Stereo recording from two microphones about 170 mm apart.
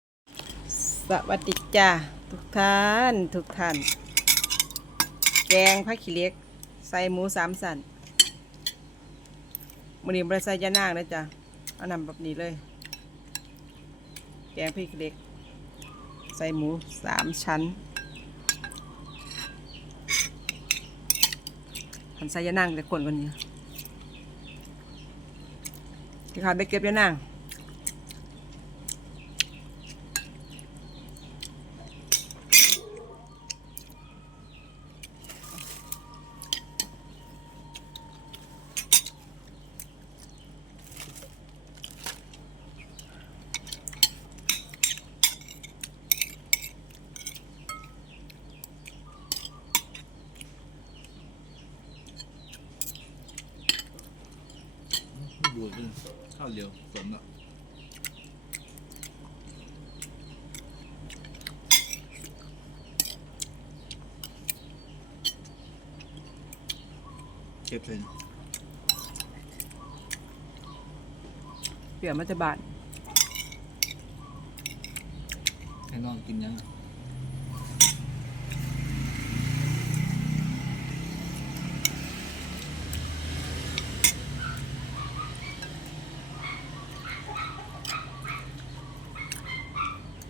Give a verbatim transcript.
สวัสดีจ้าทุกท่านทุกท่านแกงผักขี้เหล็กใส่หมูสามสันมื้อนี้บ่ได้ใส่ยะนางนะจ้ะเอานำแบบนี้เลยแกงผักขี้เหล็กใส่หมูสามชั้นหันใส่ยะนางแต่คนคนนี้ที่ขาดไปเก็บยะนางบูดข้าวเหนียวสมละเก็บเลยเปลี่ยนมาจะบาทให้นอนกินยัง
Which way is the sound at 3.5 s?
5° right (ahead or behind).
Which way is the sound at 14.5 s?
5° right (ahead or behind).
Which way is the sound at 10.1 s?
Centre (ahead or behind).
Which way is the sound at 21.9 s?
Centre (ahead or behind).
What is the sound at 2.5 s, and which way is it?
Speech, 10° right (ahead or behind).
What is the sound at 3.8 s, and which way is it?
Cutlery, 15° left (ahead or behind).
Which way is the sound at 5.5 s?
Centre (ahead or behind).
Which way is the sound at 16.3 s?
Centre (ahead or behind).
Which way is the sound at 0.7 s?
5° right (ahead or behind).